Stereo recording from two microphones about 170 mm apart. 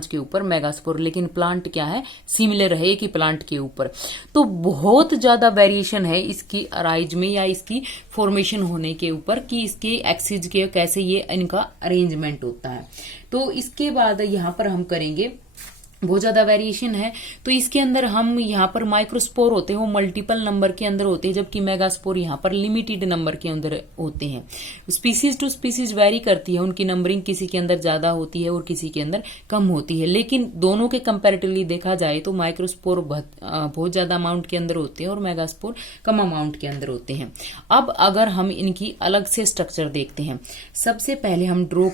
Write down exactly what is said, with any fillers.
के ऊपर मेगास्पोर, लेकिन प्लांट क्या है, सिमिलर है कि प्लांट के ऊपर। तो बहुत ज्यादा वेरिएशन है इसकी अराइज में या इसकी फॉर्मेशन होने के ऊपर कि इसके एक्सिस के कैसे ये इनका अरेंजमेंट होता है। तो इसके बाद यहाँ पर हम करेंगे, बहुत ज्यादा वेरिएशन है। तो इसके अंदर हम यहाँ पर माइक्रोस्पोर होते हैं वो मल्टीपल नंबर के अंदर होते हैं, जबकि मेगास्पोर यहाँ पर लिमिटेड नंबर के अंदर होते हैं। स्पीसीज टू स्पीसीज वेरी करती है, उनकी नंबरिंग किसी के अंदर ज्यादा होती है और किसी के अंदर कम होती है, लेकिन दोनों के कंपेरेटिवली देखा जाए तो माइक्रोस्पोर बहुत ज्यादा अमाउंट के अंदर होते हैं और मेगास्पोर कम अमाउंट के अंदर होते हैं। अब अगर हम इनकी अलग से स्ट्रक्चर देखते हैं, सबसे पहले हम ड्रॉ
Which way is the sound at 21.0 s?
45° right (ahead or behind).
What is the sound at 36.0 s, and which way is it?
Speech, 55° right (ahead or behind).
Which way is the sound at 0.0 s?
25° right (ahead or behind).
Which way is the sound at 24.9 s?
40° right (ahead or behind).